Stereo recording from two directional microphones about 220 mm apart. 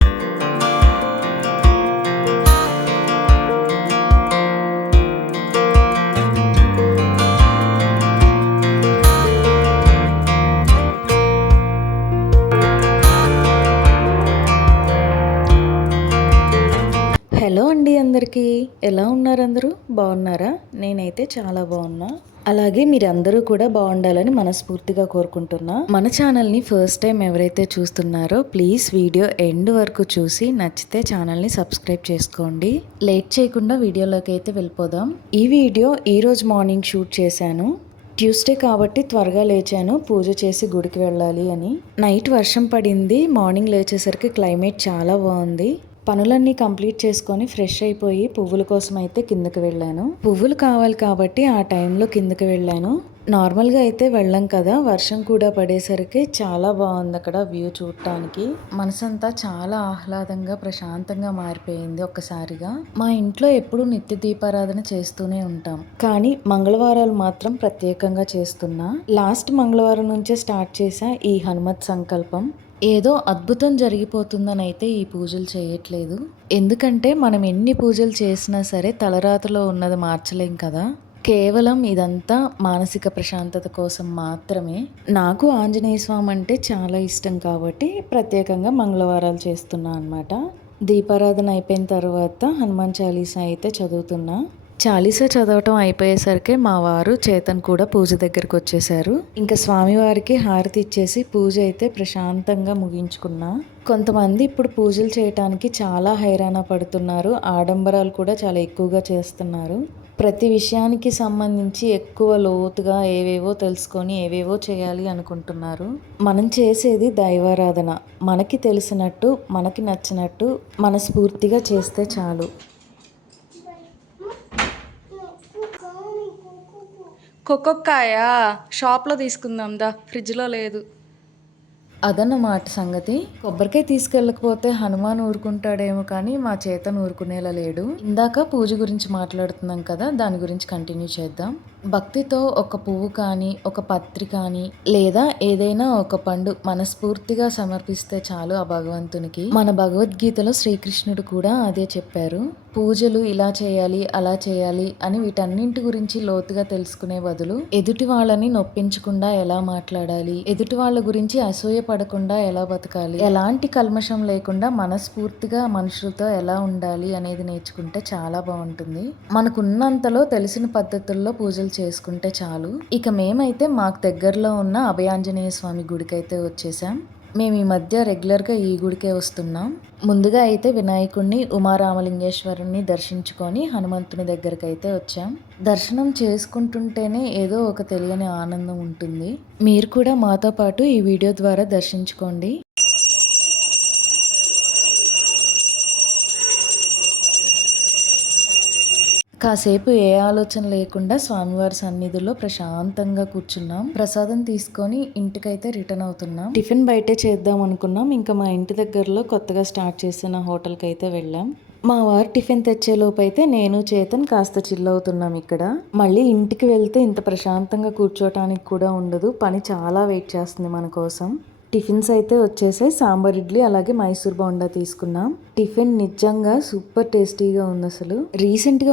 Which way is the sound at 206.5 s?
40° left (ahead or behind).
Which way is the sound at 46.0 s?
35° left (ahead or behind).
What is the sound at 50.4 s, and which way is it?
A woman's voice, 45° left (ahead or behind).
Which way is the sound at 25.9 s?
45° left (ahead or behind).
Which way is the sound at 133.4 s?
35° left (ahead or behind).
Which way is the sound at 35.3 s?
45° left (ahead or behind).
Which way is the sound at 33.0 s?
35° left (ahead or behind).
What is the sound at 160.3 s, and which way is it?
A woman's voice, 25° left (ahead or behind).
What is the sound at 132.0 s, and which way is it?
A woman's voice, 20° left (ahead or behind).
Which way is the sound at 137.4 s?
15° left (ahead or behind).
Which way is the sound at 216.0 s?
35° left (ahead or behind).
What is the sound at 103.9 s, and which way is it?
A woman's voice, 45° left (ahead or behind).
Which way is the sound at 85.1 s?
45° left (ahead or behind).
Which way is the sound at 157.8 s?
30° left (ahead or behind).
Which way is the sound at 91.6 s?
35° left (ahead or behind).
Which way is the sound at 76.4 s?
40° left (ahead or behind).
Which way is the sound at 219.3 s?
15° left (ahead or behind).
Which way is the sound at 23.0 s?
50° left (ahead or behind).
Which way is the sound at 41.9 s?
45° left (ahead or behind).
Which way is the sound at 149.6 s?
40° left (ahead or behind).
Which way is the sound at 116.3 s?
40° left (ahead or behind).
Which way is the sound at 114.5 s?
30° left (ahead or behind).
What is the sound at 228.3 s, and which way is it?
A woman's voice, 40° left (ahead or behind).